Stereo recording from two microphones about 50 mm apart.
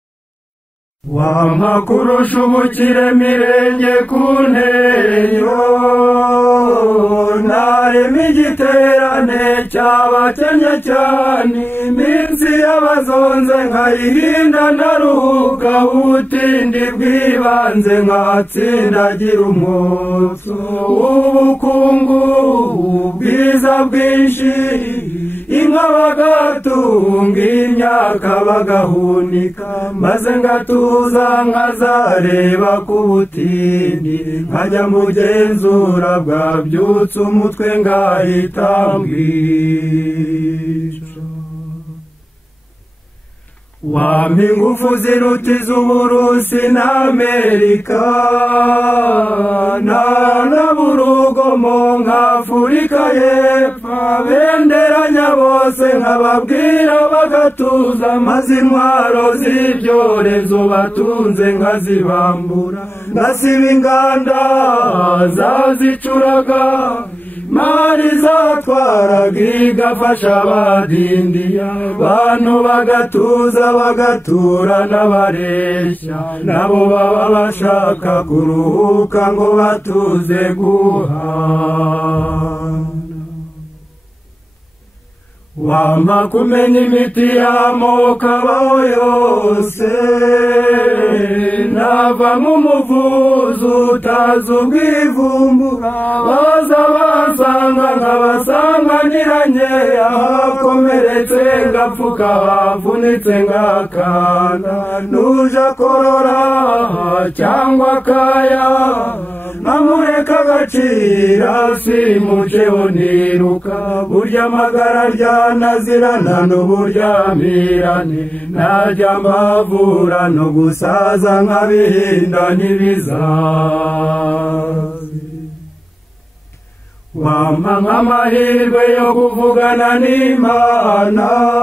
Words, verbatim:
Wamakuru shubukire mirenge kuntenyo narema igiterane cy'abakenya cyane iminsi y'abazonze nkayihinda naruhuka ubutindi bwibanze nkatsindagira umwotso ubukungu ubwiza bwinshi inka bagatunga imyaka bagahunika maze ngatuza nkazareba ku butindi nkajya mugenzura bwabyutse umutwe ngahita mbwica wampa ingufu ziruta iz'Uburusi n'Amerika na burugomo nk'Afurika y'Epfo benderanya bose nkababwira bagatuza maze intwaro z'ibyorezo batunze nkazibambura ngasiba inganda zazicuraga mari zatwaraga igafasha abadindiya bantu bagatuza bagatura n'abareshya nabo baba bashaka kuruhuka ngo batuze guhana wampa kumenya imiti y'amoko abaho yose nava nk'umuvuzi utazi ubwivumbura baza basanga nkabasanganiranye ahakomeretse ngapfuka havunitse ngakanda nuja korora cyangwa kaya nkamureka agacira simuceho niruka burya amagara ryanazirana n'uburyamirane najya mbavura no gusaza nkabihinda ntibizazi wampa nk'amahirwe yo kuvugana n'Imana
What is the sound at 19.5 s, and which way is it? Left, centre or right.
Chant, left.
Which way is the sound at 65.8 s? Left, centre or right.
Left.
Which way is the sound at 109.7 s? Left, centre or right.
Left.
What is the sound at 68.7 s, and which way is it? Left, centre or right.
Mantra, left.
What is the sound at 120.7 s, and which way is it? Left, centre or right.
Chant, left.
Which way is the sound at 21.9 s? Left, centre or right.
Left.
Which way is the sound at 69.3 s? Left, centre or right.
Left.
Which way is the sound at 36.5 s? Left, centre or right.
Left.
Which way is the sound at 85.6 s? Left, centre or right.
Left.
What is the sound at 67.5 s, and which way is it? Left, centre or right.
Chant, left.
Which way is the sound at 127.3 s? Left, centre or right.
Left.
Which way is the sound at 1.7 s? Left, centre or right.
Left.